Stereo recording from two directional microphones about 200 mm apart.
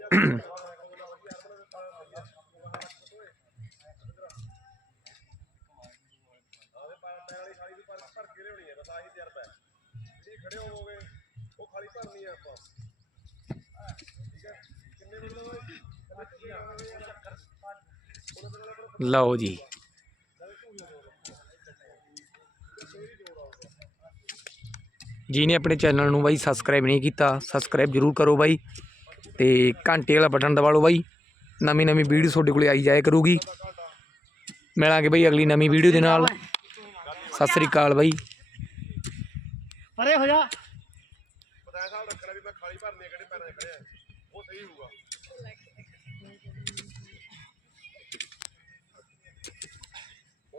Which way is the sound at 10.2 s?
55° left (ahead or behind).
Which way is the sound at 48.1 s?
70° left (ahead or behind).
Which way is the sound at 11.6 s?
50° left (ahead or behind).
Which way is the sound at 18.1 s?
55° left (ahead or behind).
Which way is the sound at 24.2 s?
45° left (ahead or behind).